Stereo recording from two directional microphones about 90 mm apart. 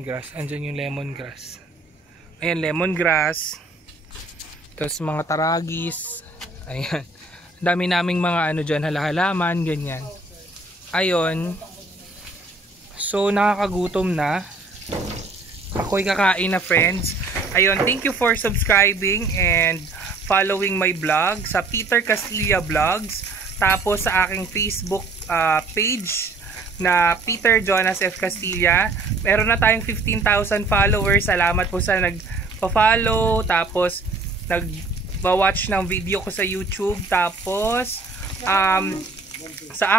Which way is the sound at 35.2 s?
20° left (ahead or behind).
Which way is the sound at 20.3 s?
25° left (ahead or behind).